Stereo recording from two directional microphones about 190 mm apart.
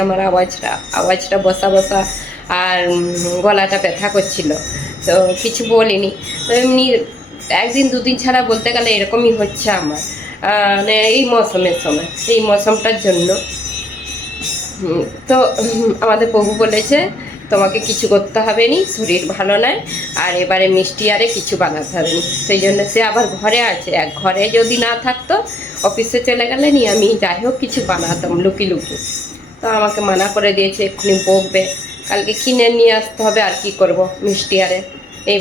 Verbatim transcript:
আমার আওয়াজটা আওয়াজটা বসা বসা আর গলাটা ব্যথা করছিল, তো কিছু বলিনি। তো এমনি একদিন দুদিন ছাড়া বলতে গেলে এরকমই হচ্ছে আমার, মানে এই মৌসুমের সময়, এই মৌসুমটার জন্য। তো আমাদের প্রভু বলেছে তোমাকে কিছু করতে হবে নি, শরীর ভালো নয়, আর এবারে মিষ্টি আরে কিছু বানাতে হবে নি। সেই জন্য সে আবার ঘরে আছে, এক ঘরে যদি না থাকতো অফিসে চলে গেলে নি আমি যাই হোক কিছু বানাতাম লুকি লুকি। তো আমাকে মানা করে দিয়েছে, এক্ষুনি বকবে, কালকে কিনে নিয়ে আসতে হবে, আর কি করব মিষ্টি আরে।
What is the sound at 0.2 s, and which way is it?
A woman's voice, 5° left (ahead or behind).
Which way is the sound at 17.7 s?
10° left (ahead or behind).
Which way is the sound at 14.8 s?
10° left (ahead or behind).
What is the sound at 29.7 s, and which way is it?
Speech, 10° left (ahead or behind).